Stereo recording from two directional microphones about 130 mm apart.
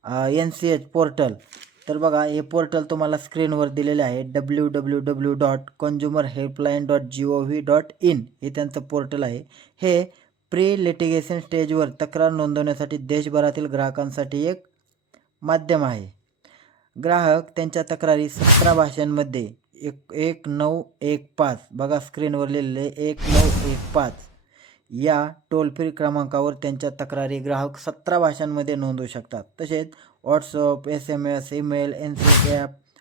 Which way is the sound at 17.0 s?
45° right (ahead or behind).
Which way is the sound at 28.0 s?
35° right (ahead or behind).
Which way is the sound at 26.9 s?
20° right (ahead or behind).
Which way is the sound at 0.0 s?
35° right (ahead or behind).